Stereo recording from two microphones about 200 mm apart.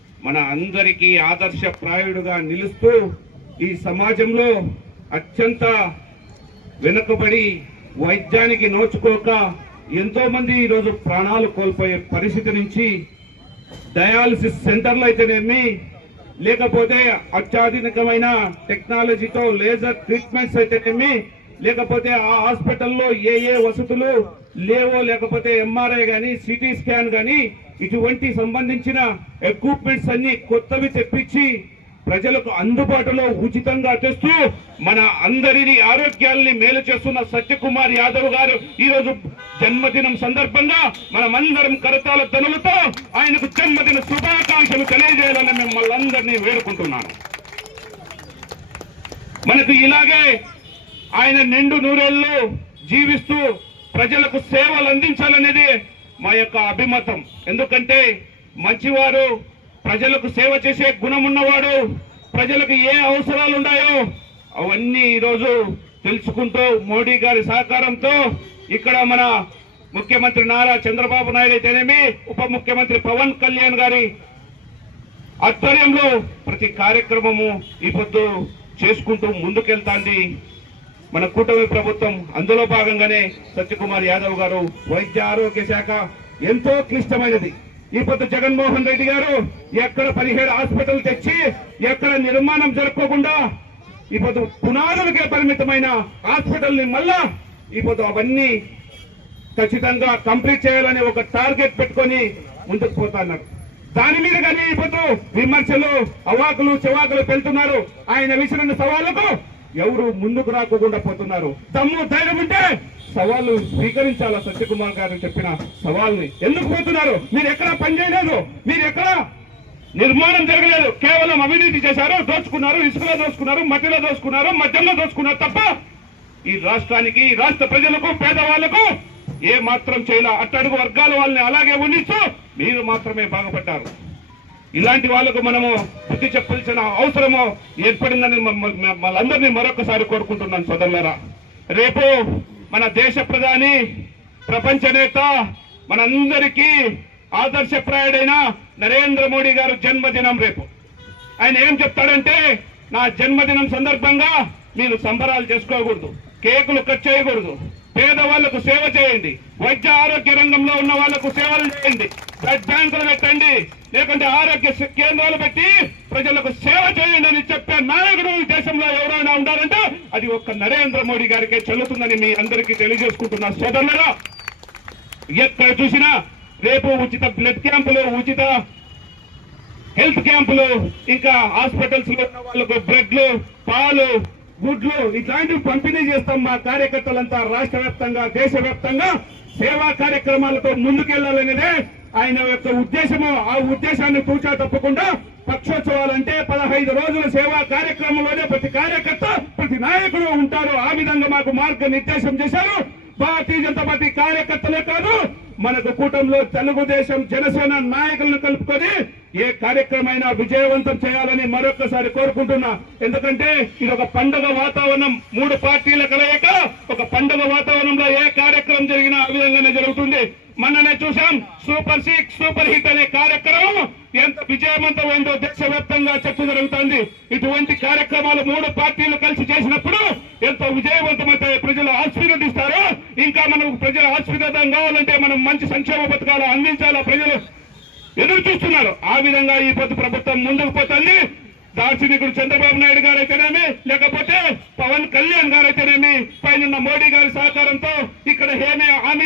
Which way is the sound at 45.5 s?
20° right (ahead or behind).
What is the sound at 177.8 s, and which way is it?
Speech, 20° right (ahead or behind).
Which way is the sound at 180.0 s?
30° right (ahead or behind).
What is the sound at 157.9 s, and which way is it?
A man's voice, 30° right (ahead or behind).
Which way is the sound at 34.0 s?
20° right (ahead or behind).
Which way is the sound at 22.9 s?
30° right (ahead or behind).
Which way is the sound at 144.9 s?
30° right (ahead or behind).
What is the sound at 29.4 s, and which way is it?
A man's voice, 35° right (ahead or behind).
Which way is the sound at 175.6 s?
15° right (ahead or behind).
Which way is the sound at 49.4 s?
25° right (ahead or behind).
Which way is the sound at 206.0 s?
30° right (ahead or behind).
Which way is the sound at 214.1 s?
25° right (ahead or behind).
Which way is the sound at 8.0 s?
30° right (ahead or behind).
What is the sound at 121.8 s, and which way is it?
Speech, 25° right (ahead or behind).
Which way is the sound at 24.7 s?
30° right (ahead or behind).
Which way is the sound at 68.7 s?
25° right (ahead or behind).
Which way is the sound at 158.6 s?
35° right (ahead or behind).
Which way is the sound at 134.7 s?
25° right (ahead or behind).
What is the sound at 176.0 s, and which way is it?
A man's voice, 30° right (ahead or behind).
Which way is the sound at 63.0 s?
20° right (ahead or behind).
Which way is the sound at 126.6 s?
30° right (ahead or behind).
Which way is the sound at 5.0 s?
35° right (ahead or behind).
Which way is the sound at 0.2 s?
20° right (ahead or behind).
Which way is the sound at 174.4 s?
20° right (ahead or behind).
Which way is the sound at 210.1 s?
30° right (ahead or behind).